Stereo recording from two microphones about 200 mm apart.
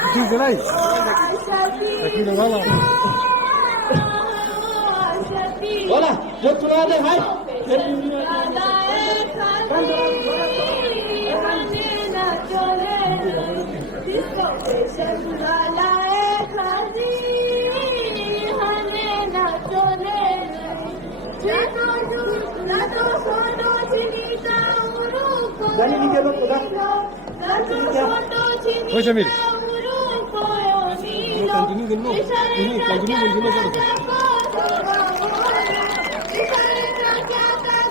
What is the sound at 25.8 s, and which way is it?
A man's voice, 15° right (ahead or behind).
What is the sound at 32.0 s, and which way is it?
A woman's voice, 35° right (ahead or behind).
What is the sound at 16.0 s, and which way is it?
Child singing, 15° right (ahead or behind).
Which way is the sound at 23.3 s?
15° right (ahead or behind).